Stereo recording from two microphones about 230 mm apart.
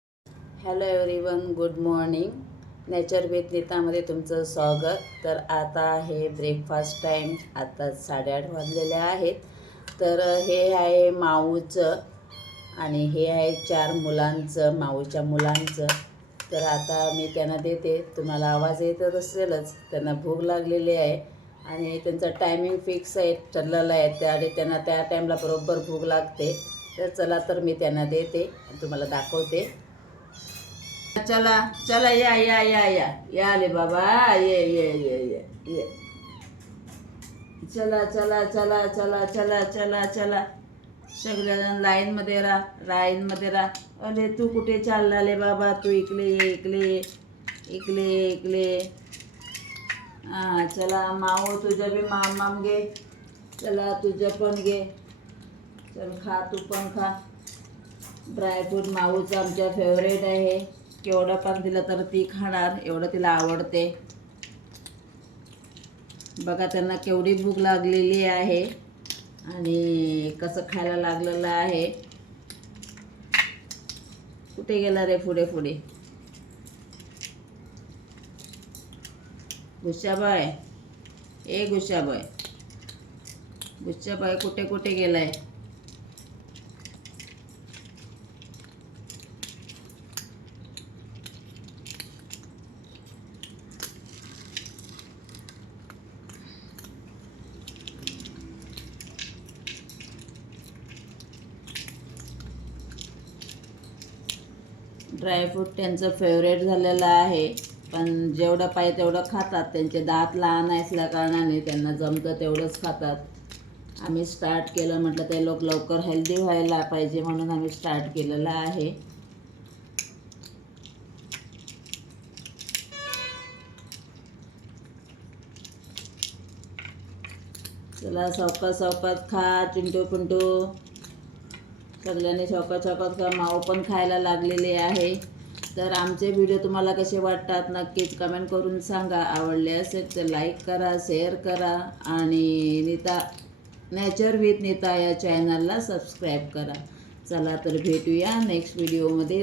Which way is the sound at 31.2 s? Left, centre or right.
Left.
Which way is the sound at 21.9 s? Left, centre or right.
Centre.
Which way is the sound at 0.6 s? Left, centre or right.
Centre.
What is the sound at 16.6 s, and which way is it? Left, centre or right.
A woman's voice, centre.